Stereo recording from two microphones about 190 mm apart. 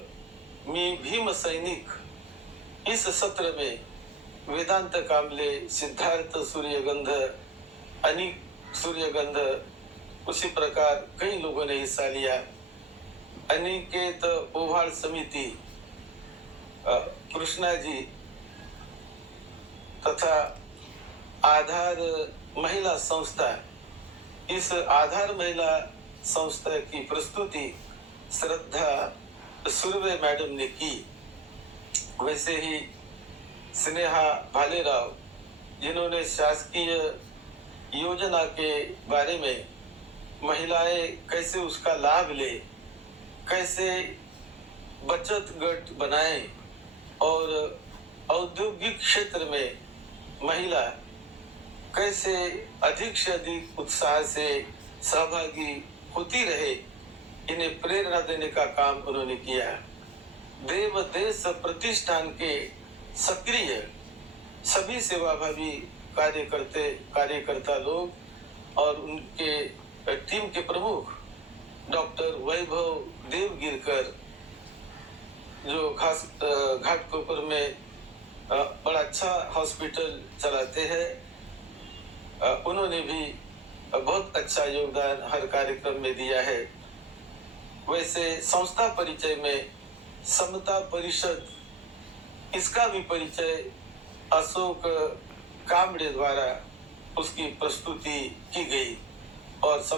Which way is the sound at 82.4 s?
35° right (ahead or behind).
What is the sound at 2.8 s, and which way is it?
A man's voice, 35° right (ahead or behind).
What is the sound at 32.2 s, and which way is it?
A man's voice, 35° right (ahead or behind).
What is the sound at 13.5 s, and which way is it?
A man's voice, 35° right (ahead or behind).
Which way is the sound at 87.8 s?
35° right (ahead or behind).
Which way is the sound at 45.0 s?
35° right (ahead or behind).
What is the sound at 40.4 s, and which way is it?
A man's voice, 35° right (ahead or behind).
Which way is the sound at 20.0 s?
35° right (ahead or behind).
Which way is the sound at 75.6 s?
35° right (ahead or behind).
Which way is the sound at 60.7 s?
35° right (ahead or behind).